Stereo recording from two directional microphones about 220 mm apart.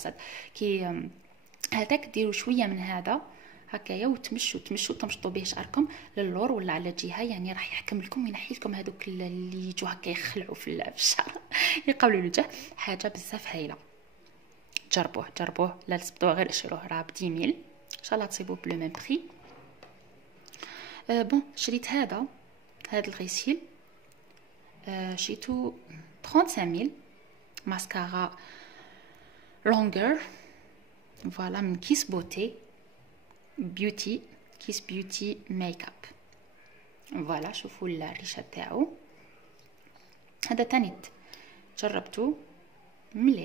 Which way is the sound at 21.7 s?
45° right (ahead or behind).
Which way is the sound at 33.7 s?
45° right (ahead or behind).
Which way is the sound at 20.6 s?
45° right (ahead or behind).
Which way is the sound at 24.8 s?
40° right (ahead or behind).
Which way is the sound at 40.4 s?
40° right (ahead or behind).